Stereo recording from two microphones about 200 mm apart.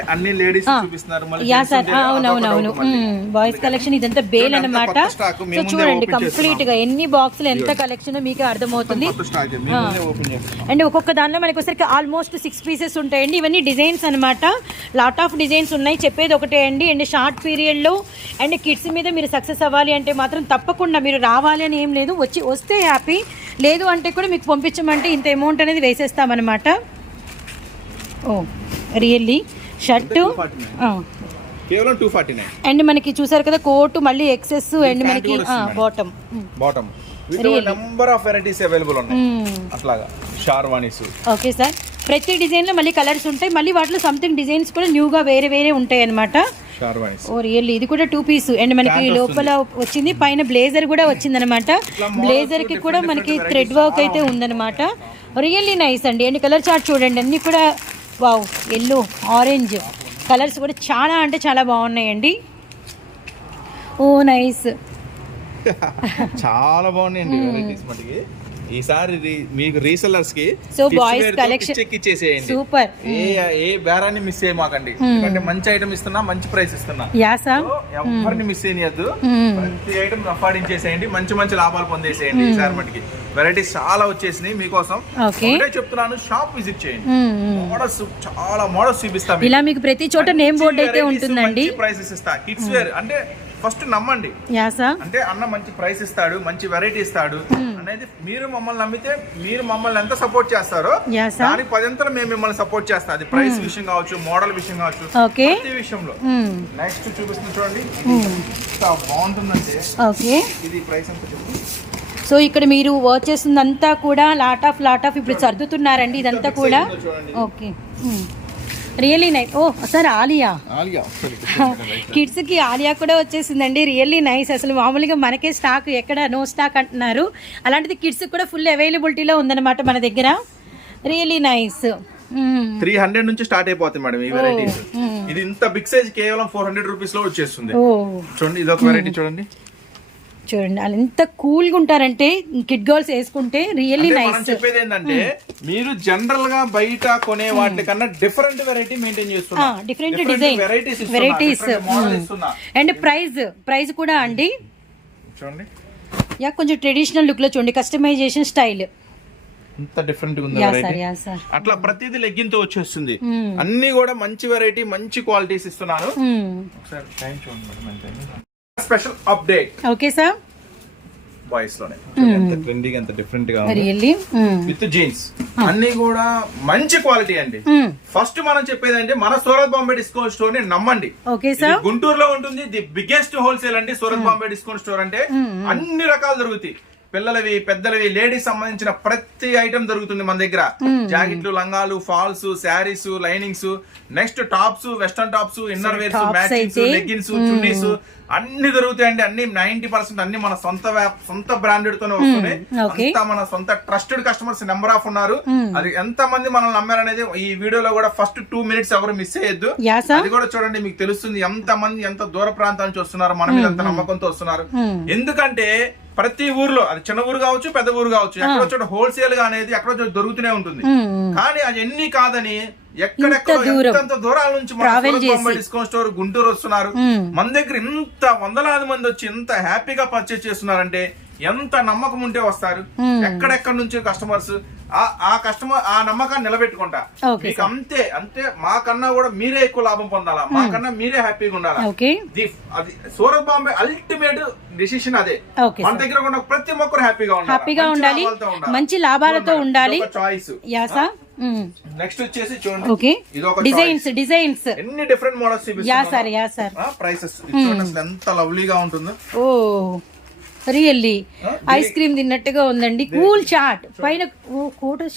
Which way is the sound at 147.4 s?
5° left (ahead or behind).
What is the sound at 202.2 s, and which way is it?
A man's voice, centre (ahead or behind).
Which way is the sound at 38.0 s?
20° right (ahead or behind).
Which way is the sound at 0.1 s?
15° right (ahead or behind).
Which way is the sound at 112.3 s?
5° left (ahead or behind).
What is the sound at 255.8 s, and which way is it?
A woman's voice, 5° left (ahead or behind).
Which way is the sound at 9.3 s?
20° right (ahead or behind).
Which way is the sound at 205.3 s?
Centre (ahead or behind).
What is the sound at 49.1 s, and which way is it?
Speech, centre (ahead or behind).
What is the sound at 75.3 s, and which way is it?
A man's voice, 15° right (ahead or behind).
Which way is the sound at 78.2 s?
15° right (ahead or behind).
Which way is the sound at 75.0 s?
Centre (ahead or behind).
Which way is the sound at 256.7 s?
15° right (ahead or behind).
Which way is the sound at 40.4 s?
35° right (ahead or behind).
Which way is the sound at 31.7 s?
40° right (ahead or behind).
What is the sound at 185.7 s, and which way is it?
Speech, 10° right (ahead or behind).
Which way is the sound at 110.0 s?
Centre (ahead or behind).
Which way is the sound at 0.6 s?
5° left (ahead or behind).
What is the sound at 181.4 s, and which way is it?
Speech, centre (ahead or behind).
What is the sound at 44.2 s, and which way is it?
Speech, 5° left (ahead or behind).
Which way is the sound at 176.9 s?
5° right (ahead or behind).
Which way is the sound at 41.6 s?
Centre (ahead or behind).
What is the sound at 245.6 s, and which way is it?
Speech, 5° left (ahead or behind).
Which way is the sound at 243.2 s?
10° right (ahead or behind).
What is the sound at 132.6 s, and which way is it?
A man's voice, 5° right (ahead or behind).